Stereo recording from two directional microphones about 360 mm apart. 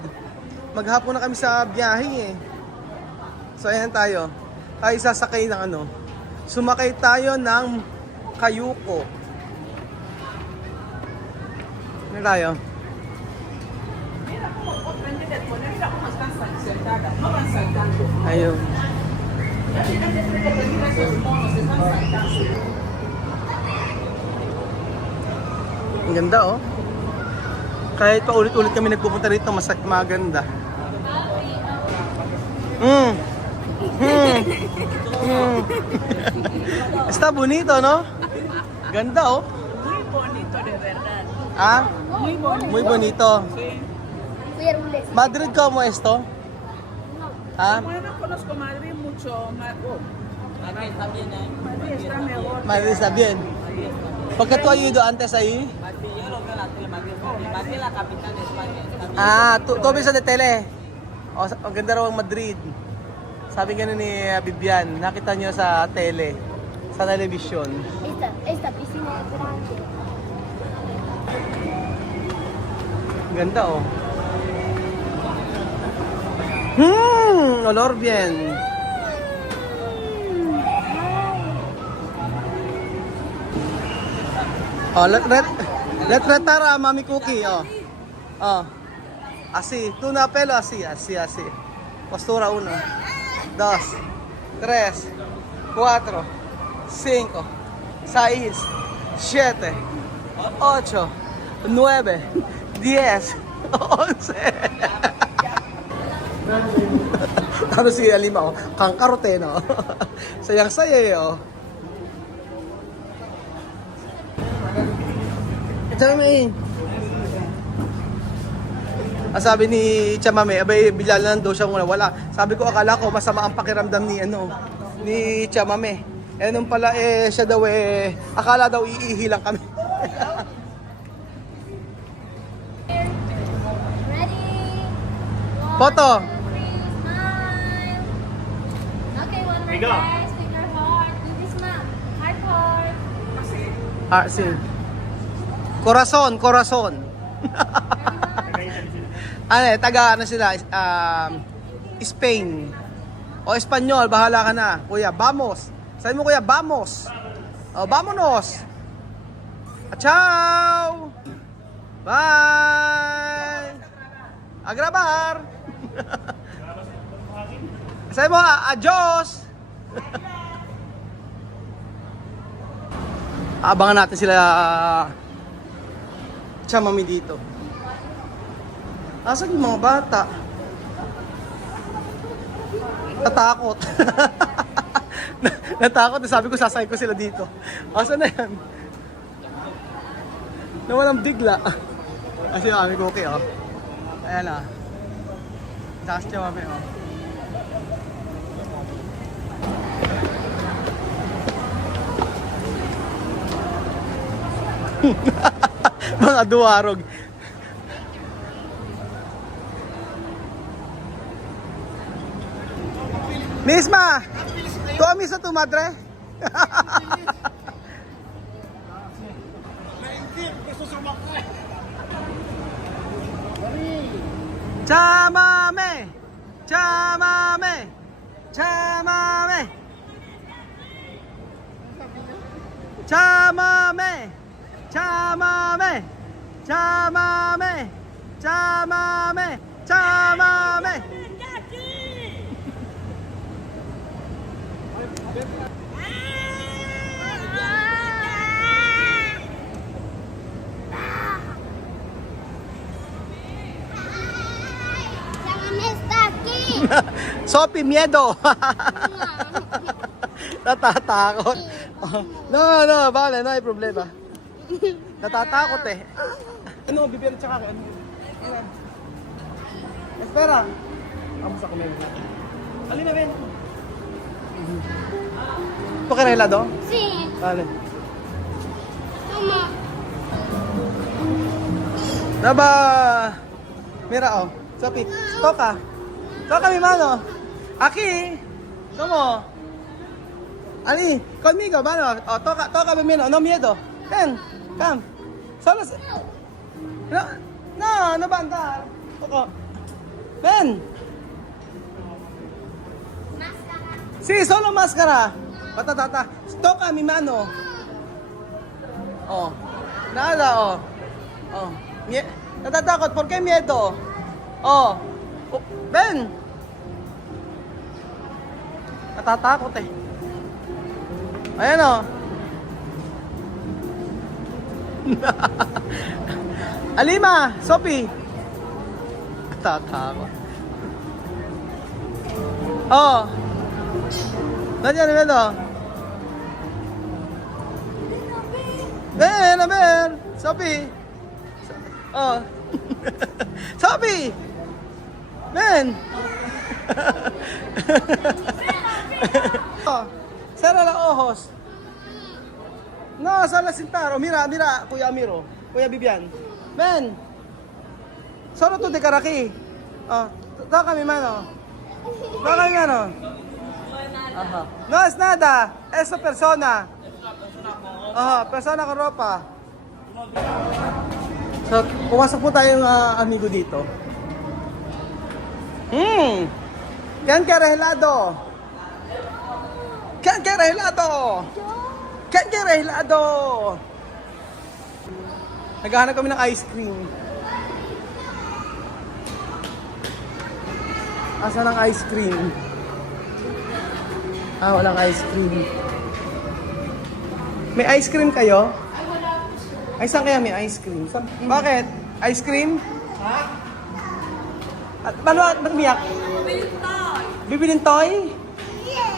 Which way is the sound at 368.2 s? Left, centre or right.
Centre.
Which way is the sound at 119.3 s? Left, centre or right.
Centre.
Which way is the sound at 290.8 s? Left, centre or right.
Centre.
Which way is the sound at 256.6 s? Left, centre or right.
Centre.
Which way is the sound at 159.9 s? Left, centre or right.
Centre.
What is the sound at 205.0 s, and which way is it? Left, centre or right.
Speech, centre.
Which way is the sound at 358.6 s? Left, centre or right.
Right.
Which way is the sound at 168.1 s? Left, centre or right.
Centre.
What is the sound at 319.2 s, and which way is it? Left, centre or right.
Speech, centre.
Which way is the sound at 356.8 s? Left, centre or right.
Right.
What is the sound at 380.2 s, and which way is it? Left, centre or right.
Speech, centre.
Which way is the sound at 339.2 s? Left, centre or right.
Centre.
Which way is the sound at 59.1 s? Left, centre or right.
Centre.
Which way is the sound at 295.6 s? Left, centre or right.
Right.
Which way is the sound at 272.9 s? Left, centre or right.
Centre.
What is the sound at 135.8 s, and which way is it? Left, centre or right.
A man's voice, centre.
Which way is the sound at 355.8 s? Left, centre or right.
Right.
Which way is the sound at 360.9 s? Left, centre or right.
Centre.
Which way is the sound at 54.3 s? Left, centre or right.
Centre.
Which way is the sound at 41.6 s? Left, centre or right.
Centre.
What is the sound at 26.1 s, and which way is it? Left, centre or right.
Speech, centre.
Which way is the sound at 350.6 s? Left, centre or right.
Centre.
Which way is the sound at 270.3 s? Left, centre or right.
Centre.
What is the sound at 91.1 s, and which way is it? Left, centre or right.
A man's voice, centre.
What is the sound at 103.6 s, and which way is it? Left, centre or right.
Snicker, centre.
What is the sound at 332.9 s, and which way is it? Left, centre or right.
Speech, centre.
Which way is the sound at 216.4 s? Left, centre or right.
Centre.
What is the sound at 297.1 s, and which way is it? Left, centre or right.
A man's voice, centre.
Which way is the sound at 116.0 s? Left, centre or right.
Centre.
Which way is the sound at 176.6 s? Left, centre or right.
Centre.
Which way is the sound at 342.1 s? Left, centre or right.
Centre.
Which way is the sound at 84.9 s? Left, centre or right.
Centre.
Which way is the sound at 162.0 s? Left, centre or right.
Centre.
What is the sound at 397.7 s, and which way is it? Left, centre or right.
A woman's voice, centre.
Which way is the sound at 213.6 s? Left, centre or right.
Centre.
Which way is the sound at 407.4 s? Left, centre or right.
Centre.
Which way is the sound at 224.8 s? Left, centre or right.
Centre.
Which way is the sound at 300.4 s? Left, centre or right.
Centre.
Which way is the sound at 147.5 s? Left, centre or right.
Centre.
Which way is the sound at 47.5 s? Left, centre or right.
Centre.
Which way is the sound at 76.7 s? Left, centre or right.
Centre.